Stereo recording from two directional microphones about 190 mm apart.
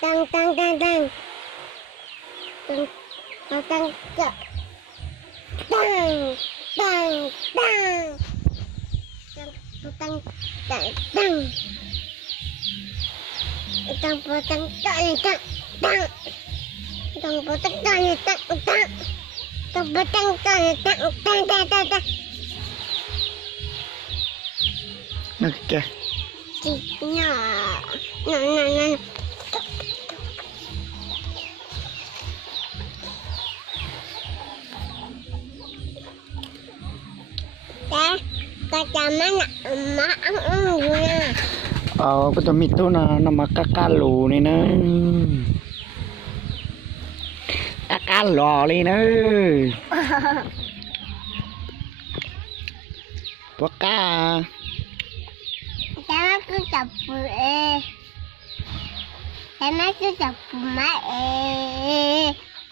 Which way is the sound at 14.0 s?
5° left (ahead or behind).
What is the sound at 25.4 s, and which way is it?
Speech, 20° right (ahead or behind).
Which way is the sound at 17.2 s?
15° left (ahead or behind).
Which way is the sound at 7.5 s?
15° left (ahead or behind).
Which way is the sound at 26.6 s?
20° left (ahead or behind).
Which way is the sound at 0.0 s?
30° left (ahead or behind).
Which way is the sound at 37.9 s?
5° left (ahead or behind).